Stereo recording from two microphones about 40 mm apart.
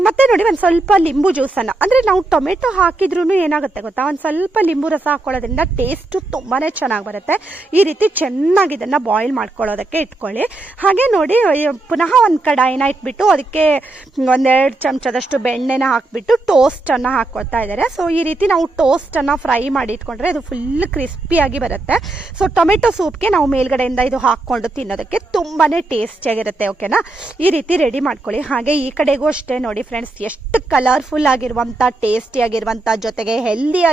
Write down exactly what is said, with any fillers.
ಮತ್ತೆ ನೋಡಿ ಒಂದು ಸ್ವಲ್ಪ ಲಿಂಬು ಜ್ಯೂಸನ್ನು, ಅಂದರೆ ನಾವು ಟೊಮೆಟೊ ಹಾಕಿದ್ರೂ ಏನಾಗುತ್ತೆ ಗೊತ್ತಾ, ಒಂದು ಸ್ವಲ್ಪ ಲಿಂಬು ರಸ ಹಾಕೊಳ್ಳೋದ್ರಿಂದ ಟೇಸ್ಟು ತುಂಬಾ ಚೆನ್ನಾಗಿ ಬರುತ್ತೆ. ಈ ರೀತಿ ಚೆನ್ನಾಗಿ ಇದನ್ನು ಬಾಯ್ಲ್ ಮಾಡ್ಕೊಳ್ಳೋದಕ್ಕೆ ಇಟ್ಕೊಳ್ಳಿ. ಹಾಗೆ ನೋಡಿ ಪುನಃ ಒಂದು ಕಡಾಯಿನ ಇಟ್ಬಿಟ್ಟು ಅದಕ್ಕೆ ಒಂದೆರಡು ಚಮಚದಷ್ಟು ಬೆಣ್ಣೆನ ಹಾಕಿಬಿಟ್ಟು ಟೋಸ್ಟನ್ನು ಹಾಕ್ಕೊಳ್ತಾ ಇದ್ದಾರೆ. ಸೊ ಈ ರೀತಿ ನಾವು ಟೋಸ್ಟನ್ನು ಫ್ರೈ ಮಾಡಿ ಇಟ್ಕೊಂಡ್ರೆ ಅದು ಫುಲ್ ಕ್ರಿಸ್ಪಿಯಾಗಿ ಬರುತ್ತೆ. ಸೊ ಟೊಮೆಟೊ ಸೂಪ್ಗೆ ನಾವು ಮೇಲ್ಗಡೆಯಿಂದ ಇದು ಹಾಕ್ಕೊಂಡು ತಿನ್ನೋದಕ್ಕೆ ತುಂಬಾ ಟೇಸ್ಟಿಯಾಗಿರುತ್ತೆ. ಓಕೆನಾ, ಈ ರೀತಿ ರೆಡಿ ಮಾಡ್ಕೊಳ್ಳಿ. ಹಾಗೆ ಈ ಕಡೆಗೂ ಅಷ್ಟೇ ನೋಡಿ ಫ್ರೆಂಡ್ಸ್, ಎಷ್ಟು ಕಲರ್ಫುಲ್ ಆಗಿರುವಂಥ ಟೇಸ್ಟಿ ಆಗಿರುವಂಥ ಜೊತೆಗೆ ಹೆಲ್ದಿ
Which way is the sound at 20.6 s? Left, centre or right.
Right.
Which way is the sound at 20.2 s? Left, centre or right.
Right.